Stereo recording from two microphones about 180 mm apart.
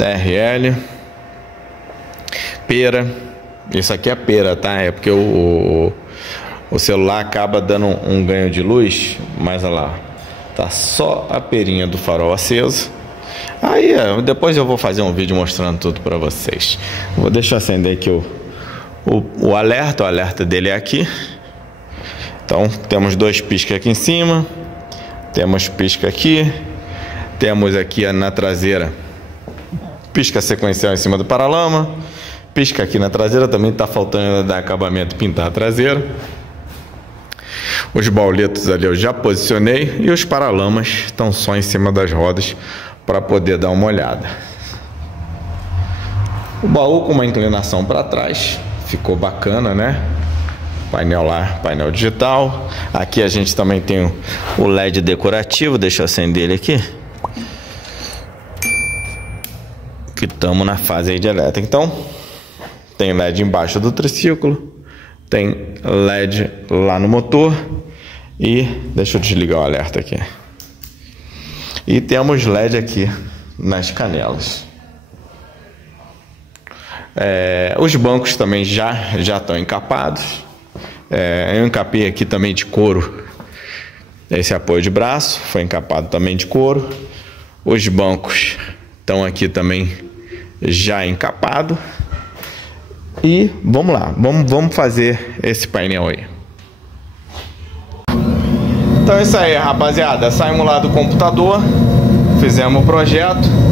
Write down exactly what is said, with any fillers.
T R L. Pera. Isso aqui é pera, tá? É porque o, o, o celular acaba dando um, um ganho de luz. Mas olha lá, tá só a perinha do farol aceso. Aí depois eu vou fazer um vídeo mostrando tudo para vocês. Vou deixar acender aqui o, o, o alerta. O alerta dele é aqui. Então temos dois piscas aqui em cima. Temos pisca aqui. Temos aqui na traseira pisca sequencial em cima do paralama. Pisca aqui na traseira. Também está faltando dar acabamento, pintar a traseira. Os bauletos ali eu já posicionei. E os paralamas estão só em cima das rodas para poder dar uma olhada. O baú com uma inclinação para trás. Ficou bacana, né? Painel lá, painel digital. Aqui a gente também tem o L E D decorativo. Deixa eu acender ele aqui. Que estamos na fase aí de elétrica. Então, tem L E D embaixo do triciclo. Tem L E D lá no motor. E deixa eu desligar o alerta aqui. E temos L E D aqui nas canelas. É, os bancos também já já estão encapados. É, eu encapei aqui também de couro. Esse apoio de braço foi encapado também de couro. Os bancos estão aqui também já encapado. E vamos lá, vamos, vamos fazer esse painel aí. Então é isso aí, rapaziada. Saímos lá do computador, fizemos o projeto.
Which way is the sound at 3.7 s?
15° left (ahead or behind).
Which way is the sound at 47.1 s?
25° right (ahead or behind).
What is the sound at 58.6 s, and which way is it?
Music, centre (ahead or behind).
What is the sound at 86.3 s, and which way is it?
Speech, 15° right (ahead or behind).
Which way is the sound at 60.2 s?
10° right (ahead or behind).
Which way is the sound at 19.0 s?
Centre (ahead or behind).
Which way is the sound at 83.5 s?
Centre (ahead or behind).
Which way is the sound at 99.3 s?
5° right (ahead or behind).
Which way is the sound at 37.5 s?
5° left (ahead or behind).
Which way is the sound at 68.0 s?
5° right (ahead or behind).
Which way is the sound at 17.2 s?
40° left (ahead or behind).